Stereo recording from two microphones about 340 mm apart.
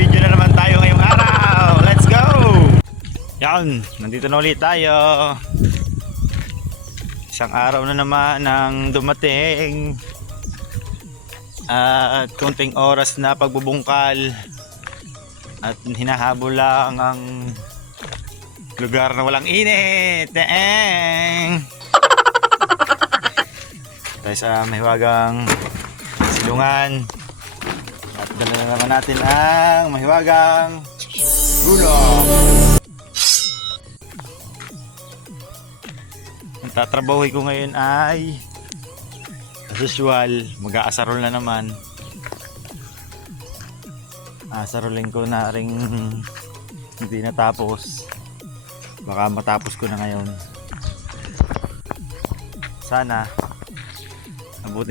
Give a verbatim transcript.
Video na naman tayo ngayong araw. Let's go! Yan, nandito na ulit tayo. Isang araw na naman ang dumating. At konting oras na pagbubungkal. At hinahabol lang ang lugar na walang init. Teeng! Tayo sa mahiwagang silungan. At dala na naman natin ang mahiwagang gulong. Ang tatrabahoy ko ngayon ay as usual, mag-aasarol na naman. Asarolin ko na ring hindi natapos. Baka matapos ko na ngayon. Sana abutin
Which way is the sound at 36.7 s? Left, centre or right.
Right.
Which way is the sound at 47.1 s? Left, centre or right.
Right.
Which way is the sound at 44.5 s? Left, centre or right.
Right.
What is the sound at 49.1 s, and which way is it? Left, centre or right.
Speech, right.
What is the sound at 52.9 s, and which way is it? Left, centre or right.
Speech, right.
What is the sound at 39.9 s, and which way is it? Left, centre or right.
Speech, right.